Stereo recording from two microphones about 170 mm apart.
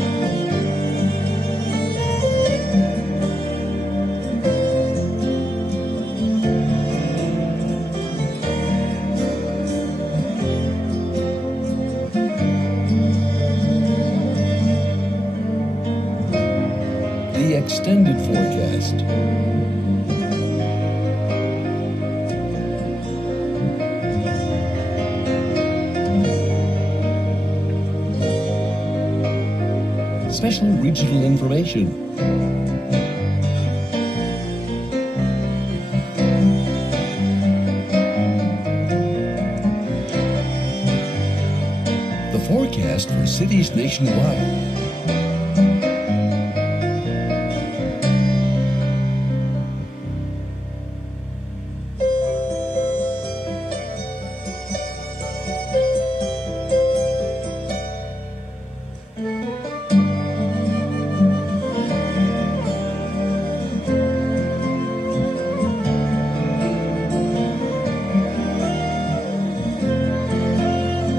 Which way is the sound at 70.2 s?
65° left (ahead or behind).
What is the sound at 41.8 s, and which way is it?
Music, 30° left (ahead or behind).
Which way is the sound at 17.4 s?
60° left (ahead or behind).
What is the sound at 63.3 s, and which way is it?
Music, 35° left (ahead or behind).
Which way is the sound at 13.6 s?
30° left (ahead or behind).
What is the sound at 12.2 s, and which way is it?
Music, 65° left (ahead or behind).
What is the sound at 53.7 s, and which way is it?
Music, 60° left (ahead or behind).